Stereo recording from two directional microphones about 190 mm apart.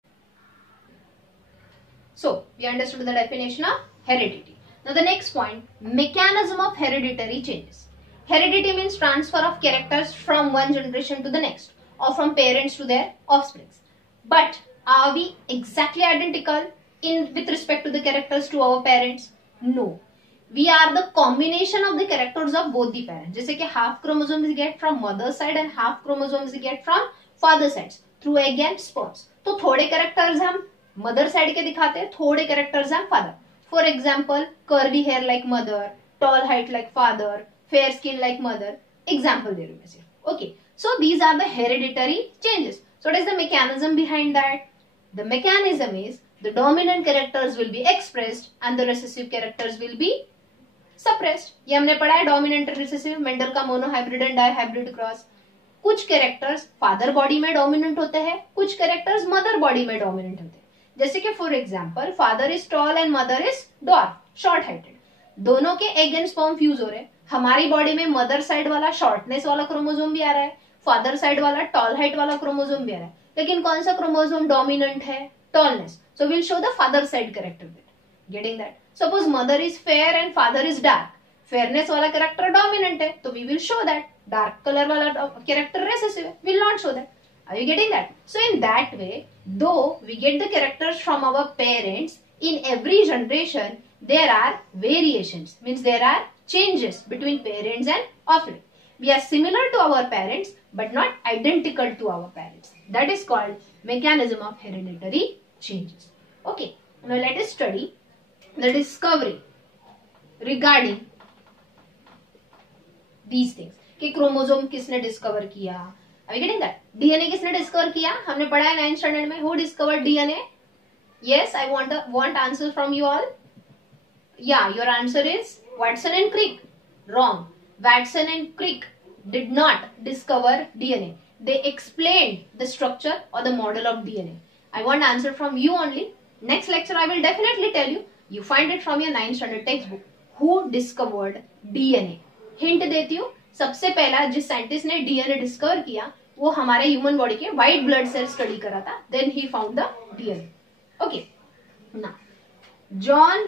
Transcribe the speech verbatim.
So we understood the definition of heredity. Now the next point, mechanism of hereditary changes. Heredity means transfer of characters from one generation to the next, or from parents to their offsprings. But are we exactly identical in with respect to the characters to our parents? No. We are the combination of the characters of both the parents. जैसे कि half chromosomes we get from mother side and half chromosomes we get from father sides through egg and sperms. तो थोड़े characters हम mother side के दिखाते हैं, थोड़े characters हम father. For example, curly hair like mother, tall height like father, fair skin like mother. Example दे रही हूँ मैं सिर्फ. Okay. So these are the hereditary changes. So what is the mechanism behind that? The mechanism is the dominant characters will be expressed and the recessive characters will be suppressed. ये हमने पढ़ा है dominant and recessive, Mendel का monohybrid and dihybrid cross. कुछ characters father body में dominant होते हैं, कुछ characters mother body में dominant होते हैं. जैसे कि for example, father is tall and mother is dwarf, short heighted. दोनों के egg and sperm fuse हो रहे हैं. हमारी बॉडी में मदर साइड वाला शॉर्टनेस वाला क्रोमोसोम भी आ रहा है, फादर साइड वाला टॉल हाइट वाला क्रोमोसोम भी आ रहा है, लेकिन कौन सा क्रोमोसोम डोमिनेंट है? Tallness. So will show the father side character bit. Getting that? Suppose mother is fair and father is dark. Fairness वाला कैरेक्टर डोमिनेंट है, तो we will show that. Dark colour वाला कैरेक्टर रेसेसिव है, will not show that. Are you getting that? So in that way, दो we get the characters from our parents, in every generation there are variations, means there are changes between parents and offspring. We are similar to our parents but not identical to our parents. That is called mechanism of hereditary changes. Okay, now let us study the discovery regarding these things. कि chromosome किसने discover किया? Are we getting that? DNA किसने discover किया? हमने पढ़ा है ninth standard में. Who discovered D N A? Yes, I want a, want answers from you all. Yeah, your answer is Watson and Crick. Wrong. Watson and Crick did not discover D N A. They explained the structure or the model of D N A. I want answer from you only. Next lecture I will definitely tell you. You find it from your ninth standard textbook. Who discovered D N A? Hint देती हूँ. सबसे पहला जिस scientist ने D N A discover किया वो हमारे human body के व्हाइट ब्लड सेल स्टडी करा था. Then he found the D N A. Okay. Now, John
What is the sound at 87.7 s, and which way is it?
A woman's voice, 15° left (ahead or behind).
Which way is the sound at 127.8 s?
15° left (ahead or behind).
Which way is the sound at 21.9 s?
15° left (ahead or behind).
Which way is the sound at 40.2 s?
20° left (ahead or behind).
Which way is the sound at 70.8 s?
20° left (ahead or behind).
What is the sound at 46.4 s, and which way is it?
A woman's voice, 15° left (ahead or behind).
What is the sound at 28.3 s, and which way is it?
A woman's voice, 15° left (ahead or behind).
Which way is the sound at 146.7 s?
20° left (ahead or behind).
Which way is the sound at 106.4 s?
15° left (ahead or behind).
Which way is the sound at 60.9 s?
15° left (ahead or behind).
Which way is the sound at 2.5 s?
15° left (ahead or behind).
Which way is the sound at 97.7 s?
15° left (ahead or behind).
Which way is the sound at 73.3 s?
15° left (ahead or behind).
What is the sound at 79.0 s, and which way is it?
A woman's voice, 15° left (ahead or behind).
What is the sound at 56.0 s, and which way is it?
A woman's voice, 20° left (ahead or behind).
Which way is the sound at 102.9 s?
10° left (ahead or behind).